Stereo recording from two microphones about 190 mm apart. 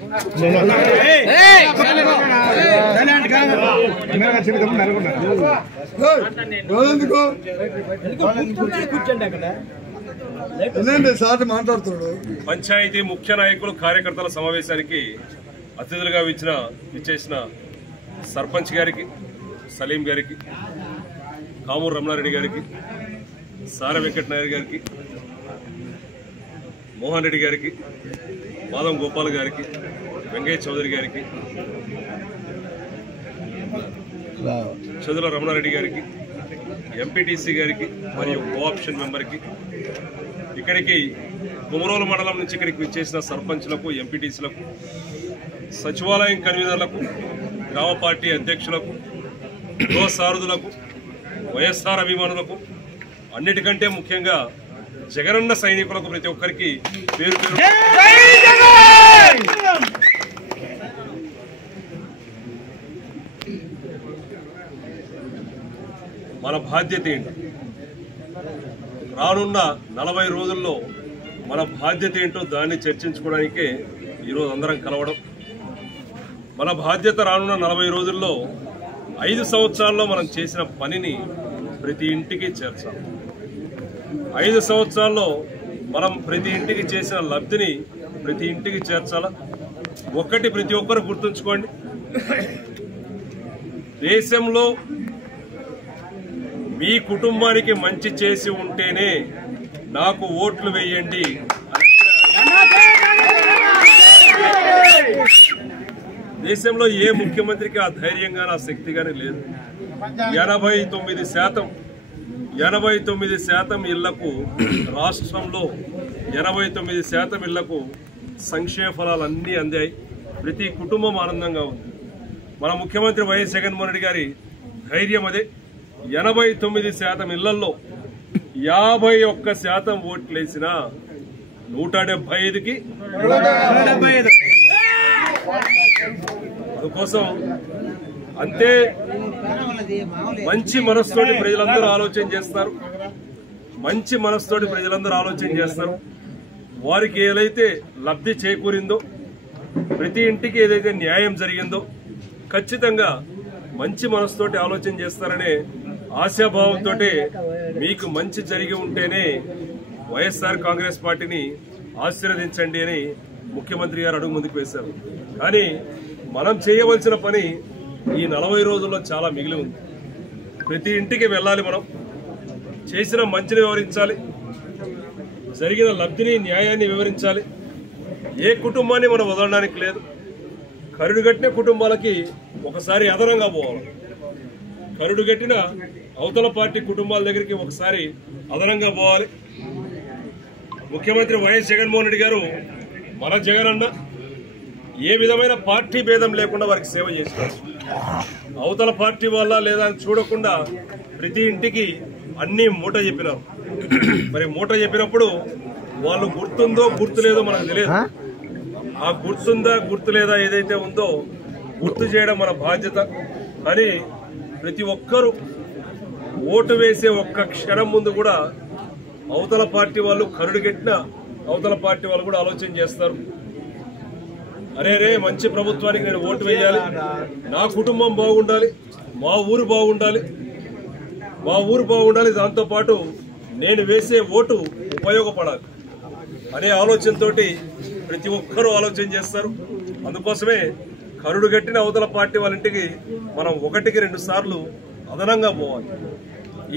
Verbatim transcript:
పంచాయతీ ముఖ్య నాయకులు కార్యకర్తల సమావేశానికి అతిథులుగా ఇచ్చిన ఇచ్చేసిన సర్పంచ్ గారికి, సలీం గారికి, కామూరు రమణారెడ్డి గారికి, సార వెంకటనాయర్ గారికి, మోహన్ రెడ్డి గారికి, మాధవ్ గోపాల్ గారికి, వెంకయ్య చౌదరి గారికి, చదుల రమణారెడ్డి గారికి, ఎంపీటీసీ గారికి మరియు కోఆప్షన్ మెంబర్కి, ఇక్కడికి కుమరోలు మండలం నుంచి ఇక్కడికి విచ్చేసిన సర్పంచ్లకు, ఎంపీటీసీలకు, సచివాలయం కన్వీనర్లకు, గ్రామ పార్టీ అధ్యక్షులకు, గృహ సారథులకు, వైఎస్ఆర్ అభిమానులకు, అన్నిటికంటే ముఖ్యంగా జగనన్న సైనికులకు ప్రతి ఒక్కరికి పేరు పేరు మన బాధ్యత ఏంటి, రానున్న నలభై రోజుల్లో మన బాధ్యత ఏంటో దాన్ని చర్చించుకోవడానికే ఈరోజు అందరం కలవడం. మన బాధ్యత రానున్న నలభై రోజుల్లో ఐదు సంవత్సరాల్లో మనం చేసిన పనిని ప్రతి ఇంటికి చేర్చాలి. ఐదు సంవత్సరాల్లో మనం ప్రతి ఇంటికి చేసిన లబ్ధిని ప్రతి ఇంటికి చేర్చాలా. ఒకటి ప్రతి ఒక్కరు గుర్తుంచుకోండి, దేశంలో మీ కుటుంబానికి మంచి చేసి ఉంటేనే నాకు ఓట్లు వేయండి దేశంలో ఏ ముఖ్యమంత్రికి ఆ ధైర్యంగా నా శక్తి కానీ లేదు. ఎనభై తొమ్మిది శాతం ఎనభై తొమ్మిది శాతం ఇళ్లకు రాష్ట్రంలో ఎనభై తొమ్మిది శాతం ఇళ్లకు సంక్షేమ ఫలాలు అన్నీ అందాయి. ప్రతి కుటుంబం ఆనందంగా ఉంది. మన ముఖ్యమంత్రి వైఎస్ జగన్మోహన్ రెడ్డి గారి ధైర్యం అదే. ఎనభై తొమ్మిది శాతం ఇళ్లలో యాభై ఒక్క శాతం ఓట్లేసినా నూట డెబ్బై ఐదుకి అందుకోసం అంతే మంచి మనసుతోటి ప్రజలందరూ ఆలోచన చేస్తారు. మంచి మనసుతోటి ప్రజలందరూ ఆలోచన చేస్తారు. వారికి ఏదైతే లబ్ధి చేకూరిందో, ప్రతి ఇంటికి ఏదైతే న్యాయం జరిగిందో ఖచ్చితంగా మంచి మనసుతోటి ఆలోచన చేస్తారనే ఆశాభావంతో మీకు మంచి జరిగి ఉంటేనే వైఎస్ఆర్ కాంగ్రెస్ పార్టీని ఆశీర్వదించండి అని ముఖ్యమంత్రి గారు అడుగు ముందుకు వేశారు. కానీ మనం చేయవలసిన పని ఈ నలభై రోజుల్లో చాలా మిగిలి ఉంది. ప్రతి ఇంటికి వెళ్ళాలి. మనం చేసిన మంచిని వివరించాలి, జరిగిన లబ్ధిని, న్యాయాన్ని వివరించాలి. ఏ కుటుంబాన్ని మనం వదలడానికి లేదు. కరుడుగట్టిన కుటుంబాలకి ఒకసారి అదనంగా పోవాలి. కరుడుగట్టిన అవతల పార్టీ కుటుంబాల దగ్గరికి ఒకసారి అదనంగా పోవాలి. ముఖ్యమంత్రి వైఎస్ జగన్మోహన్ రెడ్డి గారు మన జగనన్న ఏ విధమైన పార్టీ భేదం లేకుండా వారికి సేవ చేస్తారు. అవతల పార్టీ వల్ల లేదా చూడకుండా ప్రతి ఇంటికి అన్ని మూట చెప్పినారు. మరి మూట చెప్పినప్పుడు వాళ్ళు గుర్తుందో గుర్తులేదో మనకు తెలియదు. ఆ గుర్తుందా గుర్తులేదా ఏదైతే ఉందో గుర్తు చేయడం మన బాధ్యత. అని ప్రతి ఒక్కరూ ఓటు వేసే ఒక్క క్షణం ముందు కూడా అవతల పార్టీ వాళ్ళు కరుడుగట్టిన అవతల పార్టీ వాళ్ళు కూడా ఆలోచన చేస్తారు. అరే రే మంచి ప్రభుత్వానికి నేను ఓటు వేయాలి, నా కుటుంబం బాగుండాలి, మా ఊరు బాగుండాలి, మా ఊరు బాగుండాలి, దాంతోపాటు నేను వేసే ఓటు ఉపయోగపడాలి అనే ఆలోచనతో ప్రతి ఒక్కరూ ఆలోచన చేస్తారు. అందుకోసమే కరుడుగట్టిన అవతల పార్టీ వాళ్ళ ఇంటికి మనం ఒకటికి రెండు సార్లు అదనంగా పోవాలి.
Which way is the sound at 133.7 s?
65° left (ahead or behind).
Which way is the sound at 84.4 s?
5° left (ahead or behind).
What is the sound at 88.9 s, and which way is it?
Speech, 10° left (ahead or behind).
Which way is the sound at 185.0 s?
35° left (ahead or behind).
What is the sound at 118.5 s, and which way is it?
A man's voice, 15° left (ahead or behind).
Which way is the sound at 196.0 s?
25° left (ahead or behind).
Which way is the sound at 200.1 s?
25° left (ahead or behind).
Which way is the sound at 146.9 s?
10° left (ahead or behind).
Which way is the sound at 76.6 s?
5° left (ahead or behind).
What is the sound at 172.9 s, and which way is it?
A man's voice, 5° right (ahead or behind).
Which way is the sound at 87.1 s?
10° left (ahead or behind).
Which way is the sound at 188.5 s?
60° left (ahead or behind).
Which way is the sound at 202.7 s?
25° left (ahead or behind).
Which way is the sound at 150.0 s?
10° left (ahead or behind).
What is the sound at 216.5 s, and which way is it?
A man's voice, 10° left (ahead or behind).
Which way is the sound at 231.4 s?
25° left (ahead or behind).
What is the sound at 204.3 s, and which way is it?
A man's voice, 20° left (ahead or behind).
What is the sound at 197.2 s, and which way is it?
Speech, 15° right (ahead or behind).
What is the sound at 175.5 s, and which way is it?
A man's voice, 30° right (ahead or behind).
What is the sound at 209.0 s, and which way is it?
A man's voice, 10° left (ahead or behind).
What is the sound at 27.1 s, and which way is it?
A man's voice, 20° left (ahead or behind).